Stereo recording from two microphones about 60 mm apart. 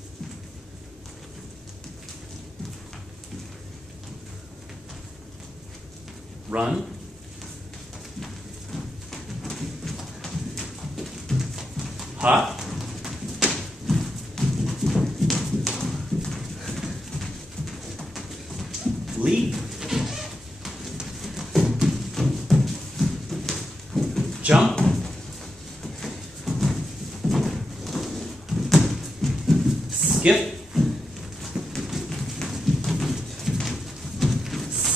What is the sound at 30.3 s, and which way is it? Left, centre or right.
Speech, centre.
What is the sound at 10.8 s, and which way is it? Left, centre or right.
Horse, centre.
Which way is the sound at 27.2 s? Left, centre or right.
Centre.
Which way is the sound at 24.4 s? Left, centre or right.
Centre.